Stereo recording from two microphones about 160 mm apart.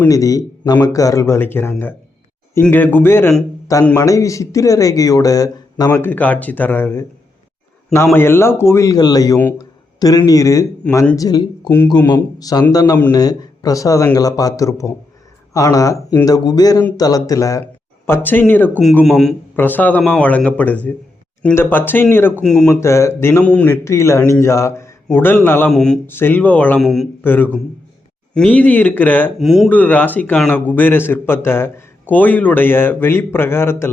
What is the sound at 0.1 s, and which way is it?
A man's voice, 20° left (ahead or behind).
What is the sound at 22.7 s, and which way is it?
A man's voice, 15° left (ahead or behind).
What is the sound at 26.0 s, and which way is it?
A man's voice, 15° left (ahead or behind).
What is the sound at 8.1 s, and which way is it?
A man's voice, 15° left (ahead or behind).